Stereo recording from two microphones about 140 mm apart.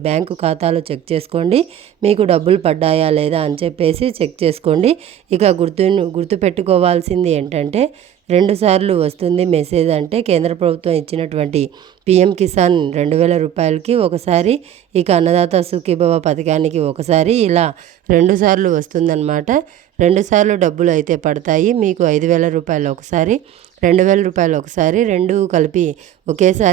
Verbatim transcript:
Bank ఖాతాలో check చేసుకోండి, మీకు డబ్బులు పడ్డాయా లేదా అని చెప్పేసి చెక్ చేసుకోండి. ఇక గుర్తు గుర్తుపెట్టుకోవాల్సింది ఏంటంటే రెండు సార్లు వస్తుంది మెసేజ్. అంటే కేంద్ర ప్రభుత్వం ఇచ్చినటువంటి పిఎం కిసాన్ రెండు వేల రూపాయలకి ఒకసారి, ఇక అన్నదాత సుఖీభవ పథకానికి ఒకసారి, ఇలా రెండు సార్లు వస్తుందన్నమాట. రెండు సార్లు డబ్బులు అయితే పడతాయి మీకు. ఐదు వేల రూపాయలు ఒకసారి, రెండు వేల రూపాయలు ఒకసారి, రెండు కలిపి ఒకేసారి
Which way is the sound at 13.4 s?
50° right (ahead or behind).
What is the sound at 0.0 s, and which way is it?
Speech, 50° right (ahead or behind).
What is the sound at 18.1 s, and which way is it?
Speech, 75° right (ahead or behind).